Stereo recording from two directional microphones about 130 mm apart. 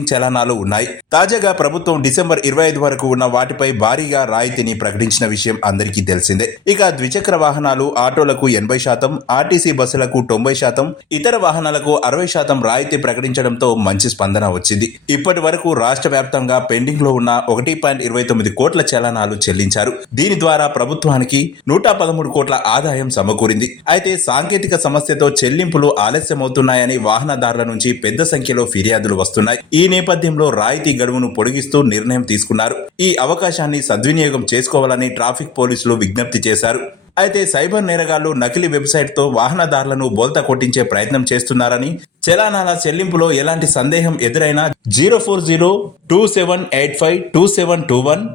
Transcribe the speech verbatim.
చలనాలు ఉన్నాయి. తాజాగా ప్రభుత్వం డిసెంబర్ ఇరవై ఐదు వరకు ఉన్న వాటిపై భారీగా రాయితీని ప్రకటించిన విషయం అందరికీ తెలిసిందే. ఇక ద్విచక్ర వాహనాలు, ఆటోలకు ఎనభై శాతం, ఆర్టీసీ బస్సులకు తొంభై శాతం, ఇతర వాహనాలకు అరవై శాతం రాయితీ ప్రకటించడంతో మంచి స్పందన వచ్చింది. ఇప్పటి వరకు రాష్ట్ర వ్యాప్తంగా పెండింగ్ లో ఉన్న ఒకటి పాయింట్ ఇరవై తొమ్మిది కోట్ల చలనాలు చెల్లించారు. దీని ద్వారా ప్రభుత్వానికి నూట పదమూడు కోట్ల ఆదాయం సమకూరింది. అయితే సాంకేతిక సమస్యతో చెల్లింపులు ఆలస్యమవుతున్నాయని వాహనదారుల నుంచి పెద్ద సంఖ్యలో ఫిర్యాదులు వస్తున్నాయి. ఈ నేపథ్యంలో రాయితీ గడువును పొడిగిస్తూ నిర్ణయం తీసుకున్నారు. ఈ అవకాశాన్ని సద్వినియోగం చేసుకోవాలని ట్రాఫిక్ పోలీసులు విజ్ఞప్తి చేశారు. అయితే సైబర్ నేరగాళ్లు నకిలీ వెబ్సైట్ తో వాహనదారులను బోల్తా కొట్టించే ప్రయత్నం చేస్తున్నారని, చలానాల చెల్లింపులో ఎలాంటి సందేహం ఎదురైనా zero four zero two seven eight five two seven two one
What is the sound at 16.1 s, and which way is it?
Speech, 35° left (ahead or behind).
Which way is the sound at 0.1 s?
40° left (ahead or behind).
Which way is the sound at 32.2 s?
40° left (ahead or behind).